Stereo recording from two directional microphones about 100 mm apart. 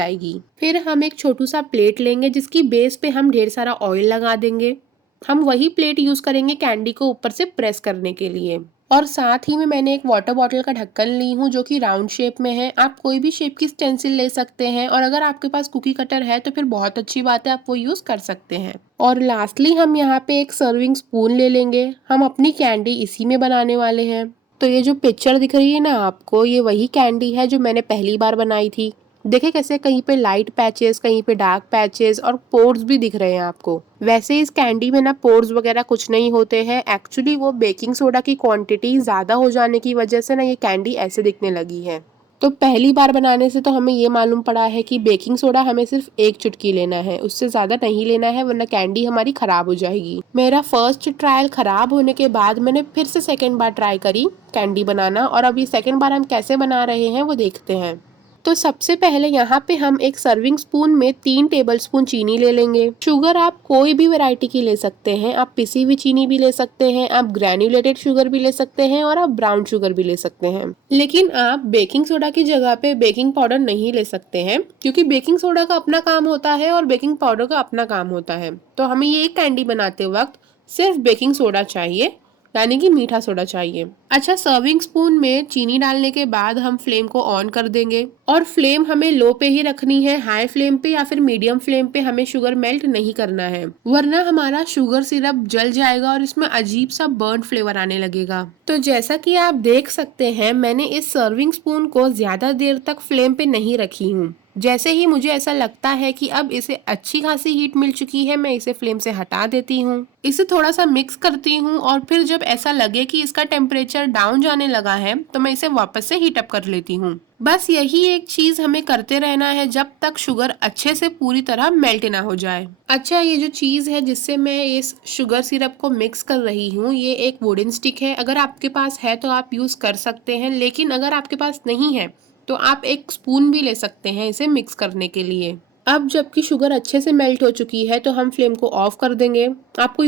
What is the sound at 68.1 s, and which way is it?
Speech, 70° right (ahead or behind).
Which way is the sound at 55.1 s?
55° right (ahead or behind).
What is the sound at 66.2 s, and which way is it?
Speech, 80° right.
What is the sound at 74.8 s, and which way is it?
Speech, 65° right (ahead or behind).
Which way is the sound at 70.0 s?
70° right (ahead or behind).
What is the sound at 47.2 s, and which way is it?
Speech, 50° right (ahead or behind).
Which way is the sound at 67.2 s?
65° right (ahead or behind).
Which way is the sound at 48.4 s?
40° right (ahead or behind).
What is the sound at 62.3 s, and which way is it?
Speech, 55° right (ahead or behind).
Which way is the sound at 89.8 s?
20° right (ahead or behind).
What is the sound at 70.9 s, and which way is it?
A woman's voice, 90° right.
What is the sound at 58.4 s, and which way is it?
Speech, 50° right (ahead or behind).